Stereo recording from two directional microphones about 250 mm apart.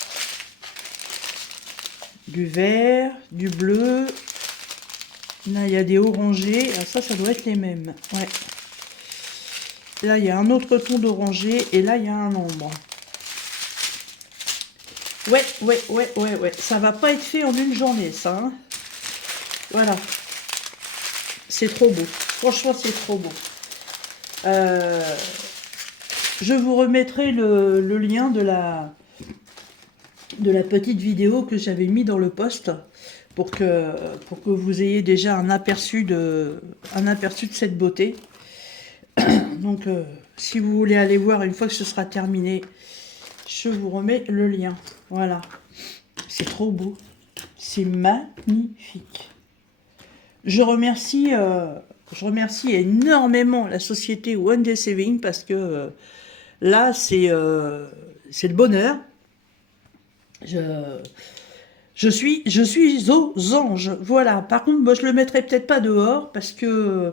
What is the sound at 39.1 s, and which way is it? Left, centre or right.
Throat clearing, left.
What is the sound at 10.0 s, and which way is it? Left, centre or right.
Speech, left.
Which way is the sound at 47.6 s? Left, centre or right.
Left.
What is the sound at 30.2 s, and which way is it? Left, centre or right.
Speech, left.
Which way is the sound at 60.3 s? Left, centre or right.
Left.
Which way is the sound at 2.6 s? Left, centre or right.
Left.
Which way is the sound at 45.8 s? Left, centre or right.
Left.